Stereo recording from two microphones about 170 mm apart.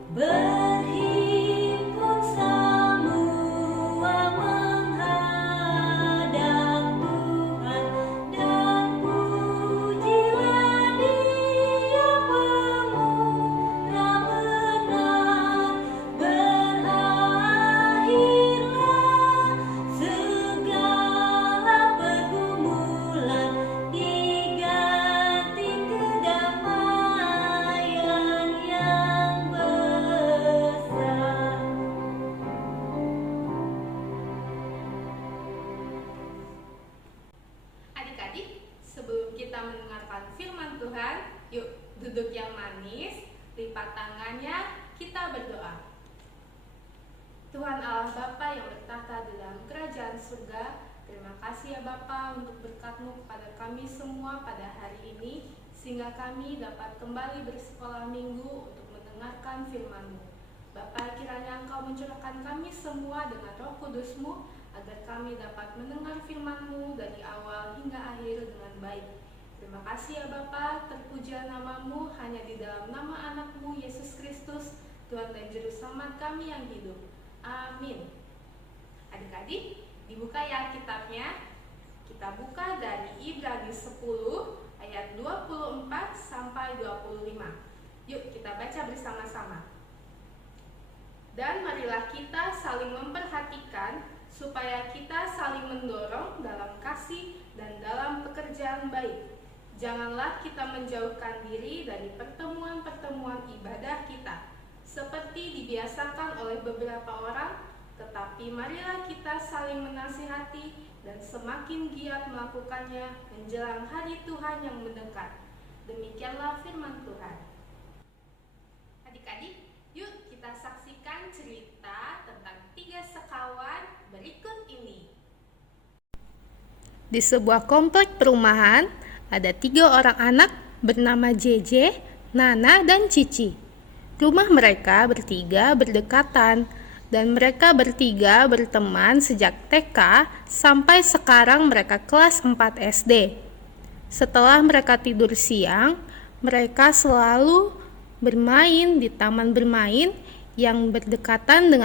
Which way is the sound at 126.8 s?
50° left (ahead or behind).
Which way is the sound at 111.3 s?
Centre (ahead or behind).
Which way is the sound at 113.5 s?
Centre (ahead or behind).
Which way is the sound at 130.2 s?
55° left (ahead or behind).